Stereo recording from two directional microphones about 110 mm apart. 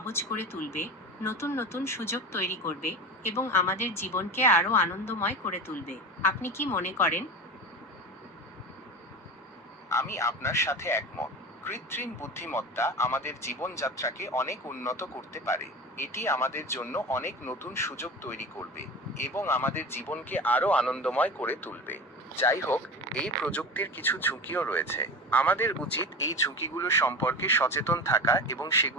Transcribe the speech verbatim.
সহজ করে তুলবে, নতুন নতুন সুযোগ তৈরি করবে এবং আমাদের জীবনকে আরও আনন্দময় করে তুলবে। আপনি কি মনে করেন? আমি আপনার সাথে একমত। কৃত্রিম বুদ্ধিমত্তা আমাদের জীবনযাত্রাকে অনেক উন্নত করতে পারে। এটি আমাদের জন্য অনেক নতুন সুযোগ তৈরি করবে এবং আমাদের জীবনকে আরও আনন্দময় করে তুলবে। যাই হোক, এই প্রযুক্তির কিছু ঝুঁকিও রয়েছে। আমাদের উচিত এই ঝুঁকিগুলো সম্পর্কে সচেতন থাকা এবং সেগুলো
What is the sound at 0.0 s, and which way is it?
Speech, 20° left (ahead or behind).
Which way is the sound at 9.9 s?
25° left (ahead or behind).